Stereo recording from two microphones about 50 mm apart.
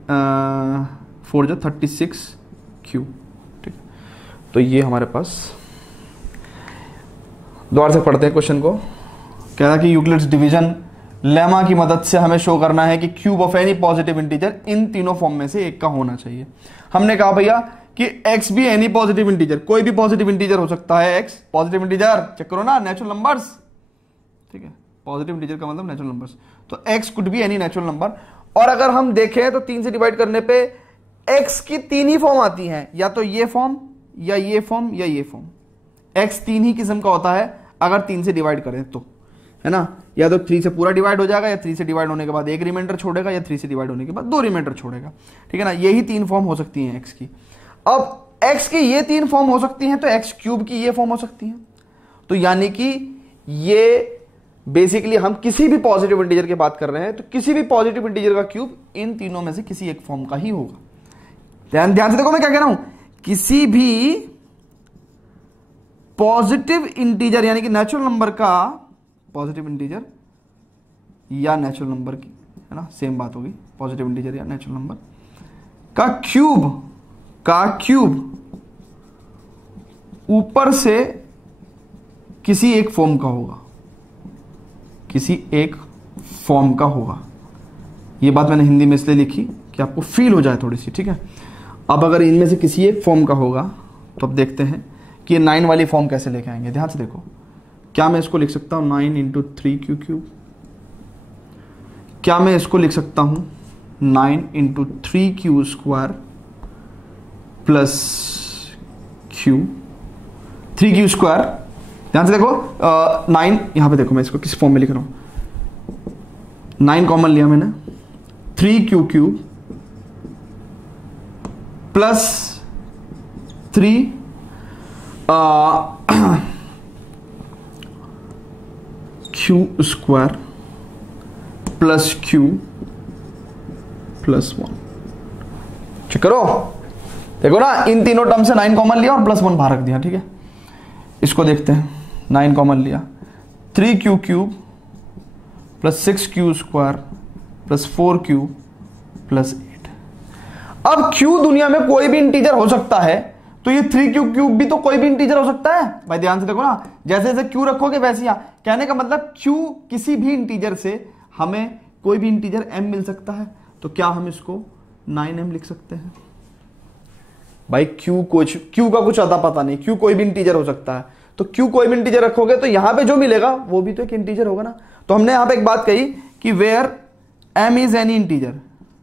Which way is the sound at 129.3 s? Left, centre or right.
Centre.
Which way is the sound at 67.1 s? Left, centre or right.
Right.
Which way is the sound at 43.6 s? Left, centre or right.
Centre.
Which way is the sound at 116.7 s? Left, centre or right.
Centre.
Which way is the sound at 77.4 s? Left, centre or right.
Right.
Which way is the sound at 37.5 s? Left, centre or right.
Right.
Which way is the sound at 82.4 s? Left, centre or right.
Right.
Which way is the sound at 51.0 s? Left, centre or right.
Centre.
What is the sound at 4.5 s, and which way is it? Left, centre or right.
Speech, centre.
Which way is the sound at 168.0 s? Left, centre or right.
Right.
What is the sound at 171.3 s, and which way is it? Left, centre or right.
A woman's voice, centre.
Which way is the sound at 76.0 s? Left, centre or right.
Right.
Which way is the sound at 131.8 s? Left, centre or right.
Centre.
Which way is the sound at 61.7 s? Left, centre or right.
Right.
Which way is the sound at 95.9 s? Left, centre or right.
Centre.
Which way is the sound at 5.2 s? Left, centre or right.
Centre.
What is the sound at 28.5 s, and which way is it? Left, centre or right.
A man's voice, right.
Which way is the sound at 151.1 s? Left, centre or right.
Right.